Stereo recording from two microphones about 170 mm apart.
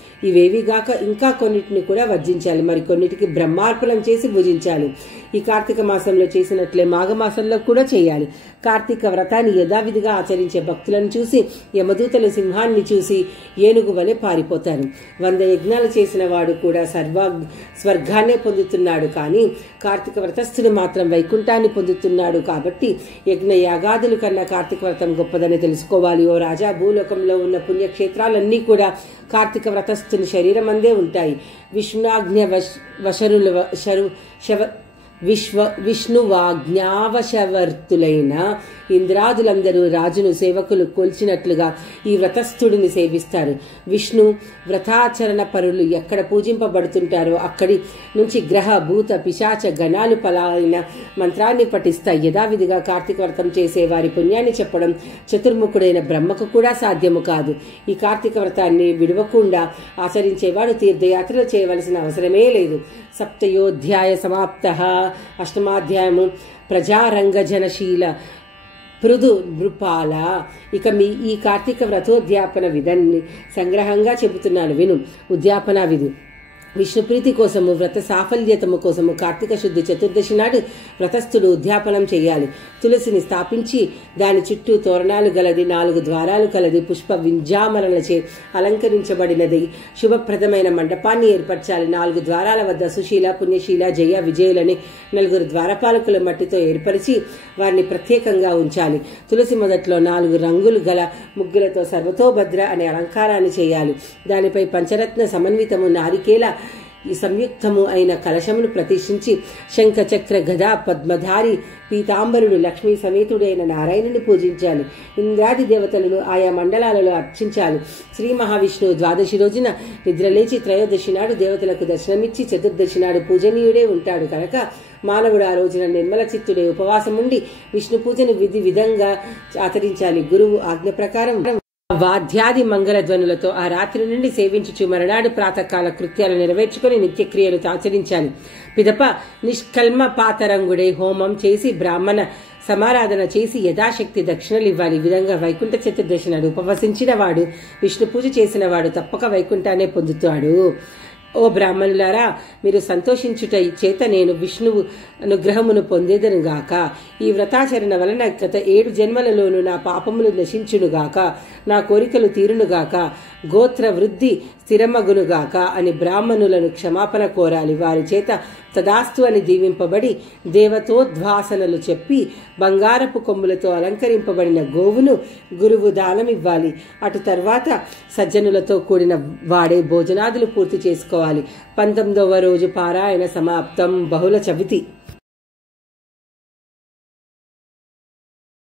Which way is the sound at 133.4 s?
35° left (ahead or behind).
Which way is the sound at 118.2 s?
40° left (ahead or behind).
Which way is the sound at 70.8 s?
40° left (ahead or behind).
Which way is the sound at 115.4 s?
45° left (ahead or behind).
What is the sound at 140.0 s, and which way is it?
Speech, 30° left (ahead or behind).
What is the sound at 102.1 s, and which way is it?
A woman's voice, 45° left (ahead or behind).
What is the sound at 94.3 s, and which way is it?
A woman's voice, 40° left (ahead or behind).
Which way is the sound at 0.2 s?
40° left (ahead or behind).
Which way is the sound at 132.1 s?
Centre (ahead or behind).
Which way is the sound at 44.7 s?
35° left (ahead or behind).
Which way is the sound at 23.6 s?
40° left (ahead or behind).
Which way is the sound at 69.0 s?
35° left (ahead or behind).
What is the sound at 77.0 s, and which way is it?
Speech, 35° left (ahead or behind).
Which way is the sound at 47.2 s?
35° left (ahead or behind).